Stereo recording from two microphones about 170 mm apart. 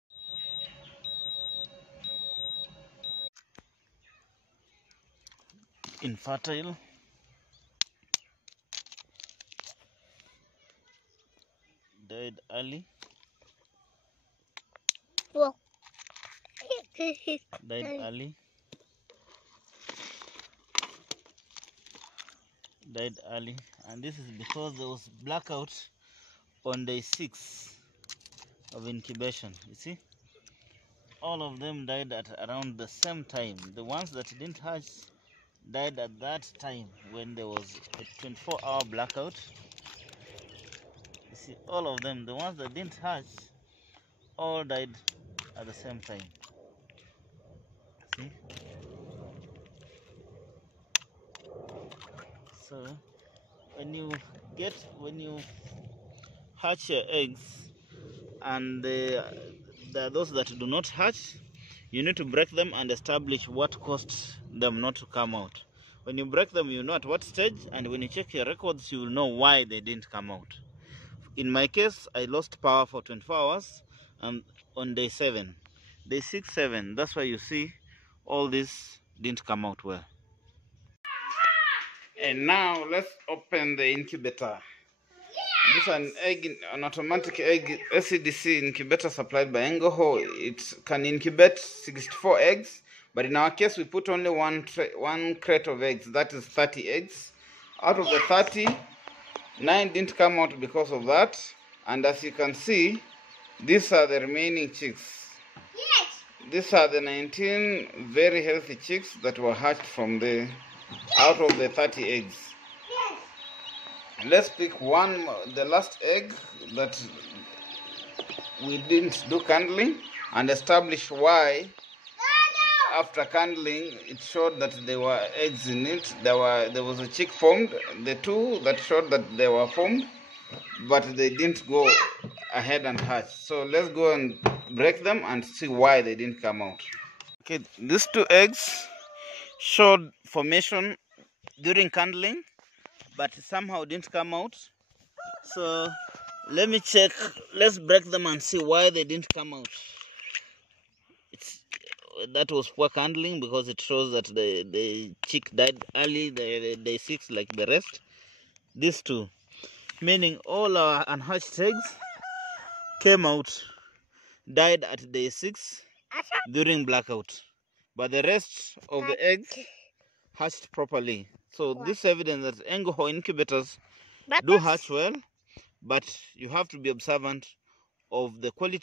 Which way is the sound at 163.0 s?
20° right (ahead or behind).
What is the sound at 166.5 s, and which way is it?
Speech, 45° right (ahead or behind).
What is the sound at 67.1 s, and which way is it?
Speech, 35° right (ahead or behind).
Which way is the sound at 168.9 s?
75° right (ahead or behind).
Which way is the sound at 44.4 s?
15° right (ahead or behind).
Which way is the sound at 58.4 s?
15° right (ahead or behind).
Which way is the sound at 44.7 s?
20° right (ahead or behind).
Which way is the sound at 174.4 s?
25° right (ahead or behind).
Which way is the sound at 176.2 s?
55° right (ahead or behind).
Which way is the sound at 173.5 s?
30° right (ahead or behind).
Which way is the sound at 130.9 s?
25° left (ahead or behind).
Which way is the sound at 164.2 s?
45° right (ahead or behind).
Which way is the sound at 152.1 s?
50° right (ahead or behind).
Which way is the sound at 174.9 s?
50° right (ahead or behind).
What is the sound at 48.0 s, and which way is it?
Speech, 5° right (ahead or behind).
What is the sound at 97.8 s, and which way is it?
Speech, 15° left (ahead or behind).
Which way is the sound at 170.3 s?
25° right (ahead or behind).